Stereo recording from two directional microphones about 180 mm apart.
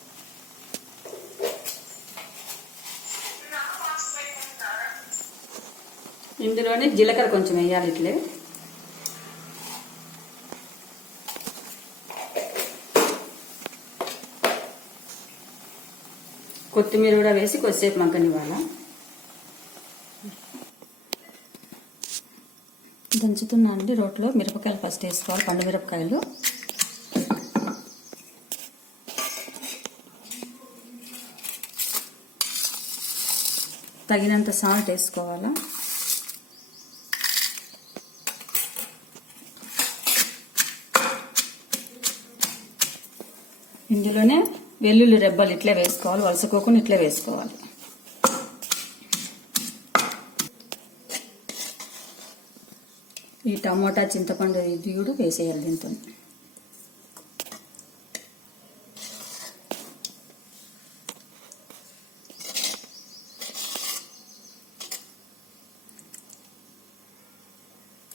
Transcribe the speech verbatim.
ఇందులోనే జీలకర్ర కొంచెం వేయాలి ఇట్లే. కొత్తిమీర కూడా వేసి కొద్దిసేపు మగ్గనివ్వాలా. దంచుతున్నా అండి రోట్లో మిరపకాయలు ఫస్ట్ వేసుకోవాలి, పండు మిరపకాయలు. తగినంత సాల్ట్ వేసుకోవాలా. ఇందులోనే వెల్లుల్లి రెబ్బలు ఇట్లే వేసుకోవాలి, వలసకోకుండా ఇట్లే వేసుకోవాలి. ఈ టమోటా చింతపండు ఇది కూడా వేసేయాలి దీంతో.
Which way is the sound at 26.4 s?
Centre (ahead or behind).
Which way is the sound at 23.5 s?
35° left (ahead or behind).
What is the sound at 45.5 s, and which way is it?
Speech, 40° left (ahead or behind).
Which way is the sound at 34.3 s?
60° left (ahead or behind).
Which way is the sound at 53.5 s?
60° left (ahead or behind).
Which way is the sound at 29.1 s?
15° left (ahead or behind).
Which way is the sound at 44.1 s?
40° left (ahead or behind).